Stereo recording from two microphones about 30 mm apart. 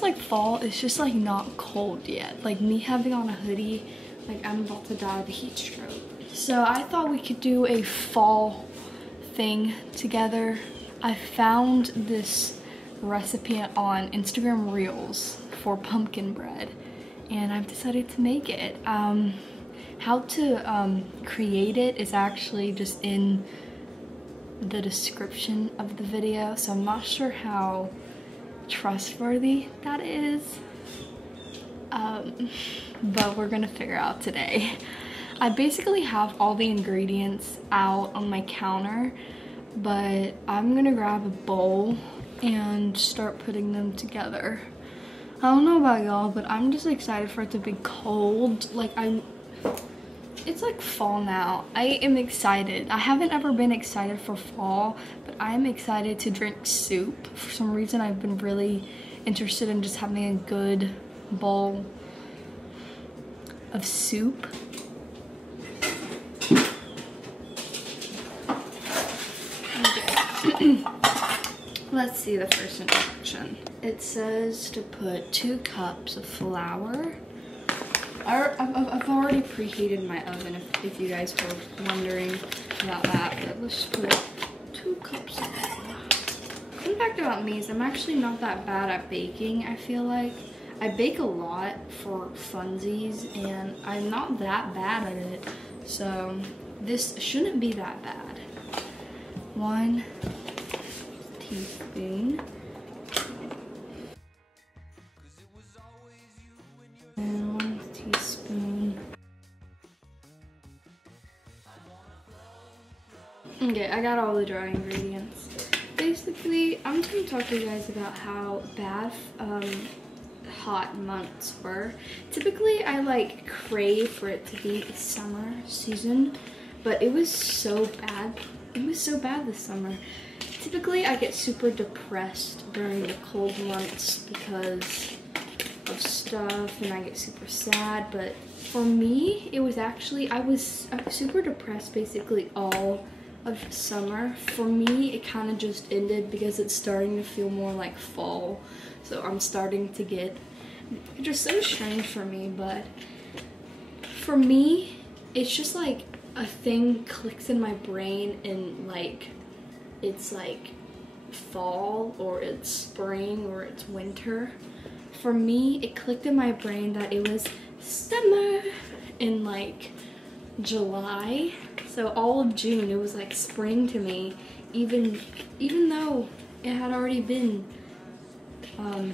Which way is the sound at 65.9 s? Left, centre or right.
Right.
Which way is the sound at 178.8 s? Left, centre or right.
Centre.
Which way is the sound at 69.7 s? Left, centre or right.
Centre.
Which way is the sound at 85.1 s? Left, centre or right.
Centre.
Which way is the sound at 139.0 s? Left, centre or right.
Centre.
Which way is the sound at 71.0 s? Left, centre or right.
Centre.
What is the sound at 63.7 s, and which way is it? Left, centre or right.
A woman's voice, centre.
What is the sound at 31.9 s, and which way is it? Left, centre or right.
A woman's voice, centre.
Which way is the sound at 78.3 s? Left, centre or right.
Centre.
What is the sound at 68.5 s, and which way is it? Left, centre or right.
Dishes, centre.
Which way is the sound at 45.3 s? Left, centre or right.
Centre.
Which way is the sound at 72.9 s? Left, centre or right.
Centre.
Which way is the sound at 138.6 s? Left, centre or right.
Centre.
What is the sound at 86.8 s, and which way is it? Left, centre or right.
Speech, centre.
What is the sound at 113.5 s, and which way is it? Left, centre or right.
A woman's voice, centre.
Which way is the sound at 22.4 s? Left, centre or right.
Centre.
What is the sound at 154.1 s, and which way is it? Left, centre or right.
A woman's voice, centre.